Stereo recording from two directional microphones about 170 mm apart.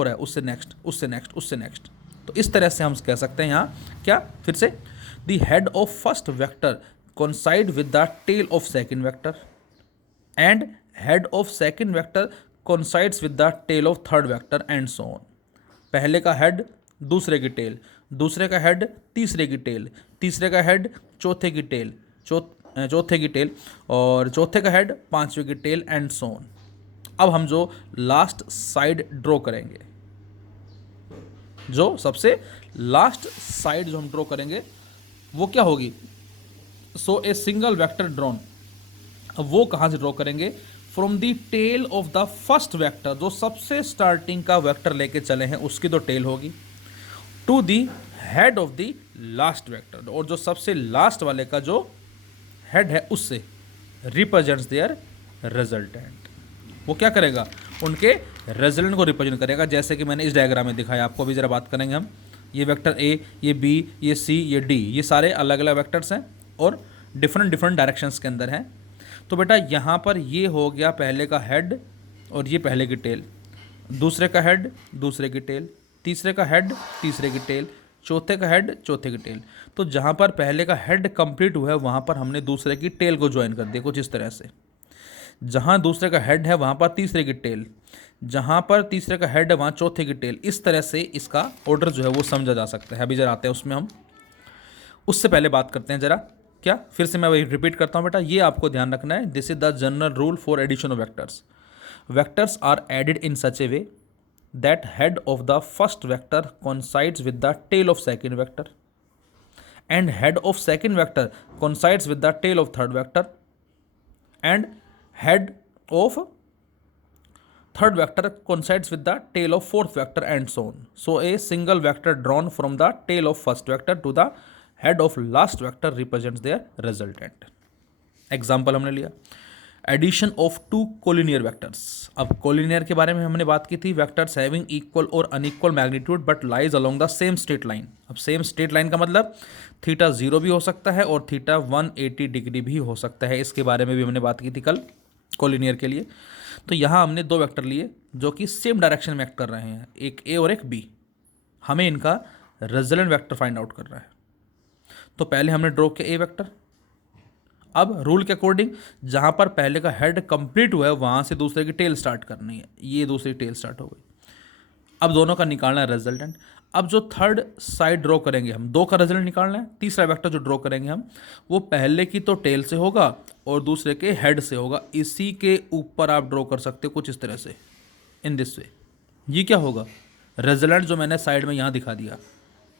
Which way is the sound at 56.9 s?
40° left (ahead or behind).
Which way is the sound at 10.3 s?
40° left (ahead or behind).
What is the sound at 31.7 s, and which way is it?
Speech, 35° left (ahead or behind).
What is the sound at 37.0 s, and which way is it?
Speech, 40° left (ahead or behind).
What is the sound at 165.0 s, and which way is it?
A man's voice, 40° left (ahead or behind).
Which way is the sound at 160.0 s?
40° left (ahead or behind).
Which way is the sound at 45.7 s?
35° left (ahead or behind).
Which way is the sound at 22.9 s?
35° left (ahead or behind).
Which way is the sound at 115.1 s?
35° left (ahead or behind).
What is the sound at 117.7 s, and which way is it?
Speech, 40° left (ahead or behind).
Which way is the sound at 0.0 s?
40° left (ahead or behind).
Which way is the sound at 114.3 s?
45° left (ahead or behind).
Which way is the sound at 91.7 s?
35° left (ahead or behind).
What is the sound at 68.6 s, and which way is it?
Speech, 35° left (ahead or behind).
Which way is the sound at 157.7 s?
45° left (ahead or behind).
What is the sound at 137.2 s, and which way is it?
Speech, 40° left (ahead or behind).